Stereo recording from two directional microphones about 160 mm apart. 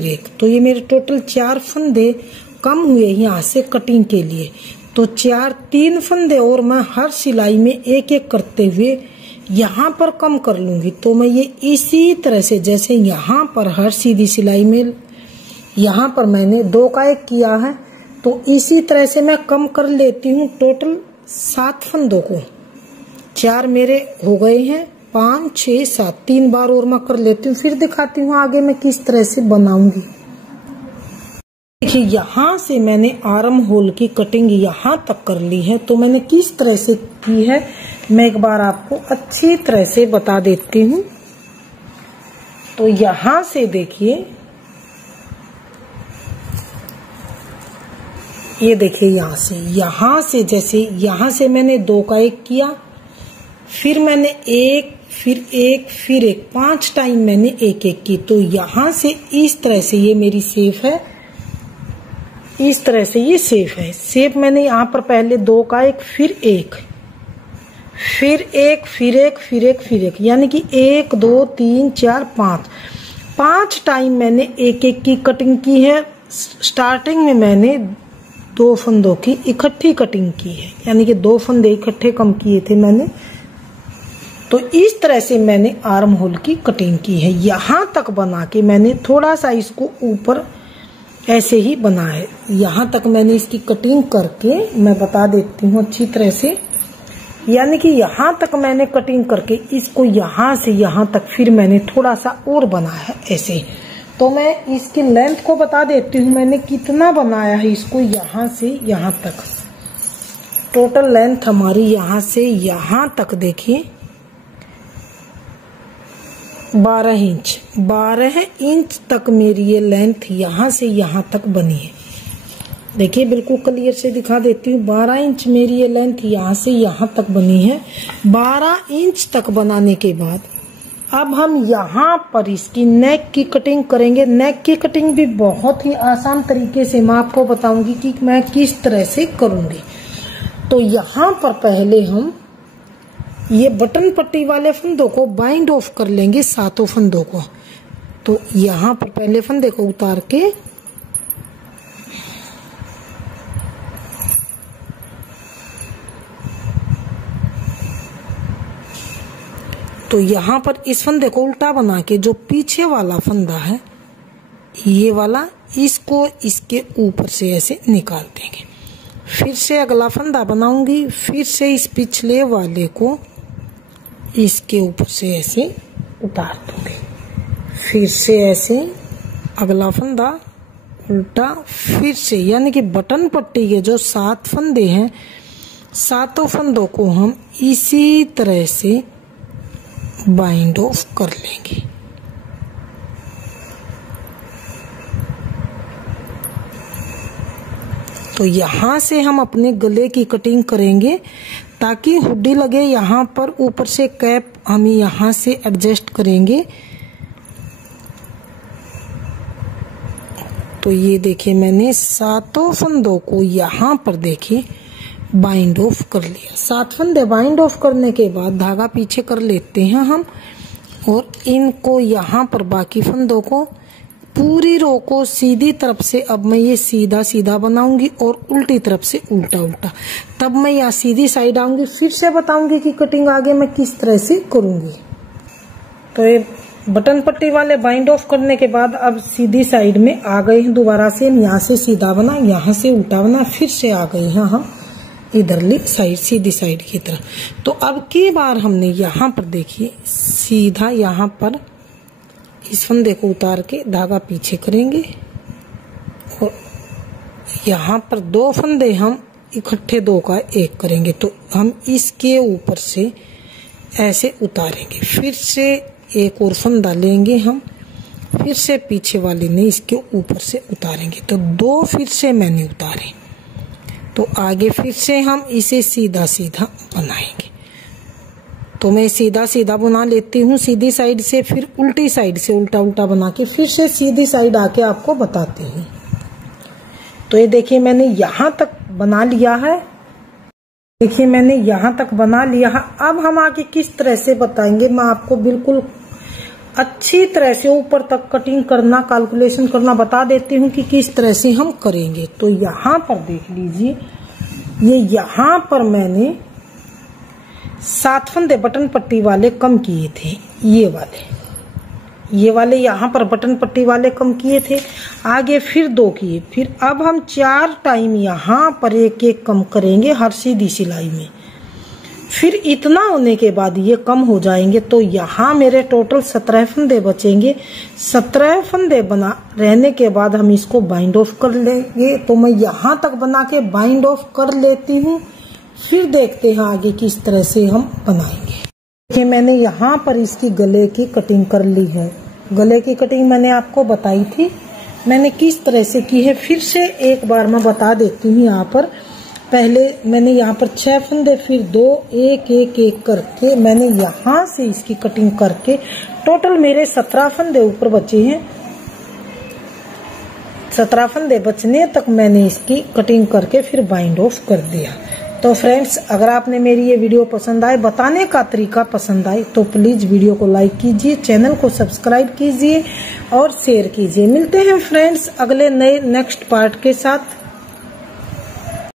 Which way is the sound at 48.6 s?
10° right (ahead or behind).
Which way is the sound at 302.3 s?
15° right (ahead or behind).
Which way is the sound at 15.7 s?
30° right (ahead or behind).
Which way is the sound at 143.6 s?
50° right (ahead or behind).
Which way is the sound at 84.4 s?
5° right (ahead or behind).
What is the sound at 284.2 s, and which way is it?
A woman's voice, 25° right (ahead or behind).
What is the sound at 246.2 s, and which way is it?
Speech, 50° right (ahead or behind).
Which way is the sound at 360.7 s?
10° left (ahead or behind).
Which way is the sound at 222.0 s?
60° right (ahead or behind).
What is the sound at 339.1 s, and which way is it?
A woman's voice, 25° left (ahead or behind).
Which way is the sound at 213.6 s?
65° right (ahead or behind).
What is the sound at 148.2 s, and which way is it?
A woman's voice, 70° right (ahead or behind).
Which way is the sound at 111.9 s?
55° right (ahead or behind).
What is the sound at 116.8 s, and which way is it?
A woman's voice, 35° right (ahead or behind).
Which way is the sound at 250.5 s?
50° right (ahead or behind).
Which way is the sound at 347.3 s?
15° left (ahead or behind).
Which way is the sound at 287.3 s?
Centre (ahead or behind).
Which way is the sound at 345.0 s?
40° right (ahead or behind).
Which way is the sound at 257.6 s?
55° right (ahead or behind).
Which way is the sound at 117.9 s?
65° right (ahead or behind).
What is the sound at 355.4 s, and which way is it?
A woman's voice, 5° left (ahead or behind).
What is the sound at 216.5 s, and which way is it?
A woman's voice, 35° right (ahead or behind).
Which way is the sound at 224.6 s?
65° right (ahead or behind).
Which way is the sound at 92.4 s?
25° right (ahead or behind).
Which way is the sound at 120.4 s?
45° right (ahead or behind).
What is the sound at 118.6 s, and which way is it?
A woman's voice, 70° right (ahead or behind).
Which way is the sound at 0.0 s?
45° right (ahead or behind).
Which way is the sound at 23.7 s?
50° right (ahead or behind).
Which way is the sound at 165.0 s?
55° right (ahead or behind).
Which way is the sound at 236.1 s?
15° right (ahead or behind).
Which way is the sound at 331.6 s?
15° right (ahead or behind).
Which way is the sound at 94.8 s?
15° right (ahead or behind).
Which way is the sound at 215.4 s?
55° right (ahead or behind).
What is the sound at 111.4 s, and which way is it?
A woman's voice, 30° right (ahead or behind).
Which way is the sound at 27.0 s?
30° right (ahead or behind).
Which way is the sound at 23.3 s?
45° right (ahead or behind).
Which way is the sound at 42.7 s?
5° left (ahead or behind).